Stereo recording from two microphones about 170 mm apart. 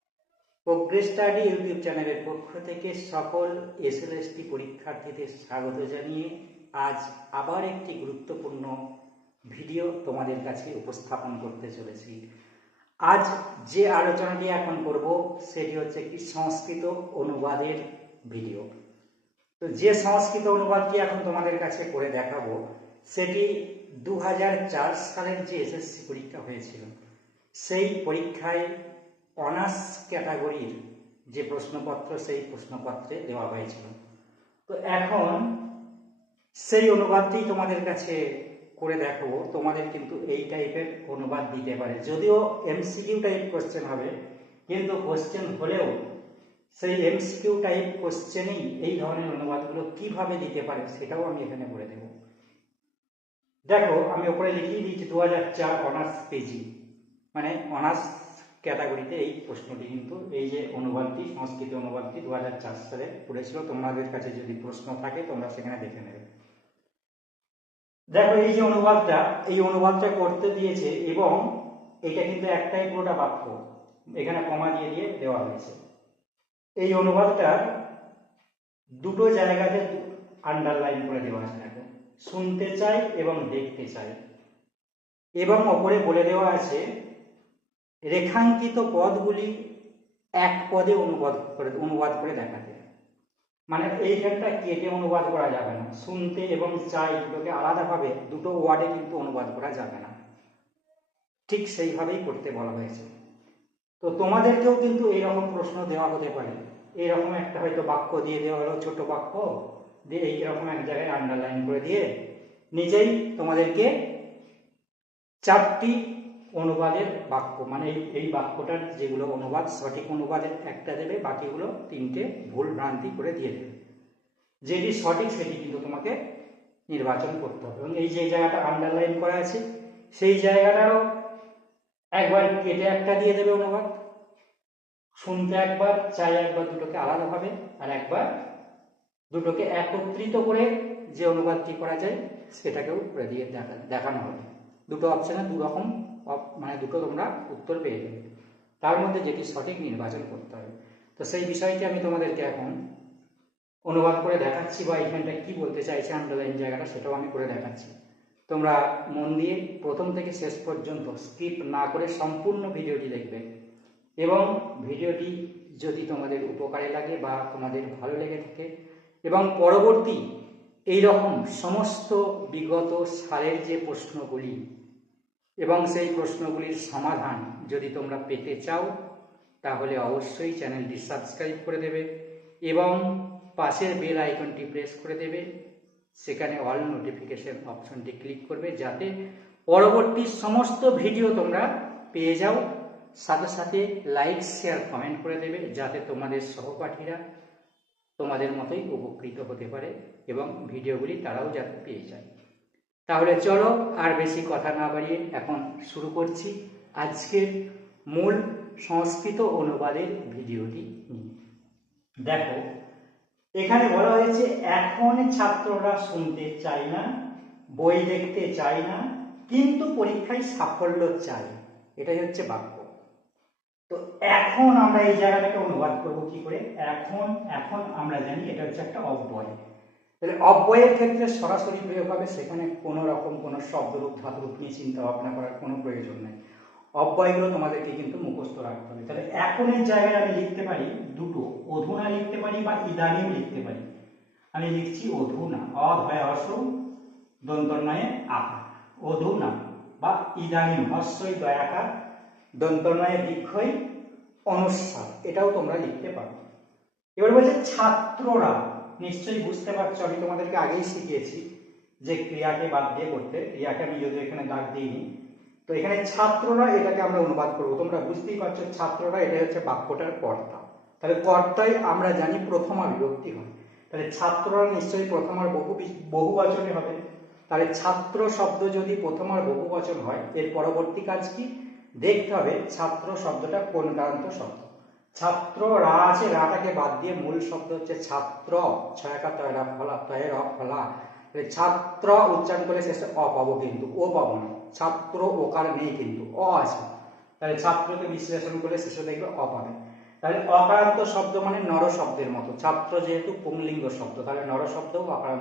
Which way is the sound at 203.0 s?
5° right (ahead or behind).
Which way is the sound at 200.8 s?
5° right (ahead or behind).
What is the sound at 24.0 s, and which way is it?
Speech, 20° right (ahead or behind).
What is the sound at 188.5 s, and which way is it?
A man's voice, 5° right (ahead or behind).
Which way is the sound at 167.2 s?
20° right (ahead or behind).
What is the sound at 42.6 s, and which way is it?
Speech, 20° right (ahead or behind).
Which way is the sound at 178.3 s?
5° right (ahead or behind).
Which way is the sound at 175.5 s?
15° right (ahead or behind).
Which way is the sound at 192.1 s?
15° right (ahead or behind).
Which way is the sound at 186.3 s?
10° right (ahead or behind).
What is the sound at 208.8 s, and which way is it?
A man's voice, 15° right (ahead or behind).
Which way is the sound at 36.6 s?
15° right (ahead or behind).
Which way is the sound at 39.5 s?
20° right (ahead or behind).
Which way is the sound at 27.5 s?
20° right (ahead or behind).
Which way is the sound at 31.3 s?
15° right (ahead or behind).